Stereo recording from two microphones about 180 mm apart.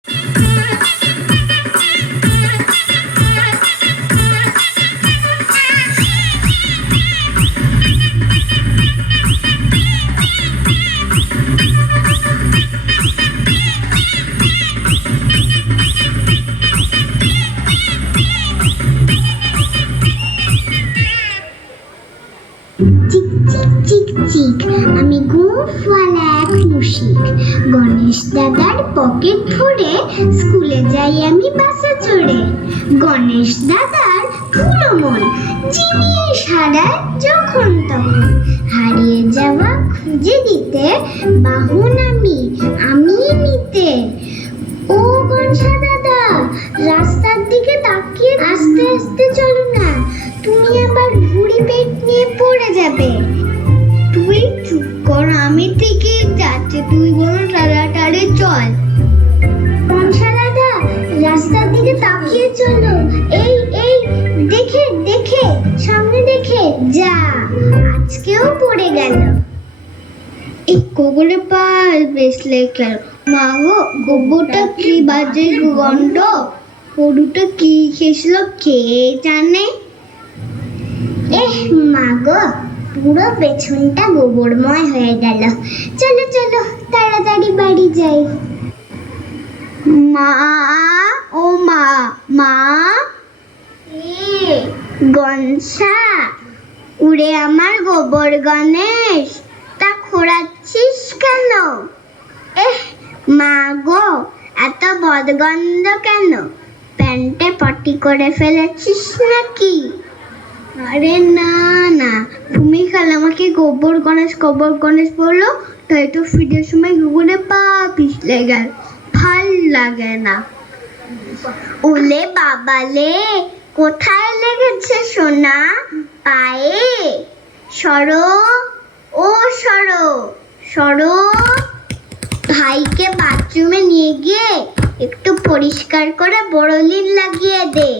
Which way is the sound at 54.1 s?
40° right (ahead or behind).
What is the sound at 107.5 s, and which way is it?
Speech, 55° right (ahead or behind).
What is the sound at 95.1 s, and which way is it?
A child's voice, 55° right (ahead or behind).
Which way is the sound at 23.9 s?
30° right (ahead or behind).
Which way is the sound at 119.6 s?
70° right (ahead or behind).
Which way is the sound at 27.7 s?
30° right (ahead or behind).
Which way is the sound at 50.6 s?
45° right (ahead or behind).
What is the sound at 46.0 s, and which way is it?
Music, 55° right (ahead or behind).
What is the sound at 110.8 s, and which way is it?
Speech, 60° right (ahead or behind).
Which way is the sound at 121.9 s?
70° right (ahead or behind).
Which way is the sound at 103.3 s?
55° right (ahead or behind).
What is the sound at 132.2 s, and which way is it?
A child's voice, 50° right (ahead or behind).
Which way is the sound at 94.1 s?
55° right (ahead or behind).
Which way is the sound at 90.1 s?
60° right (ahead or behind).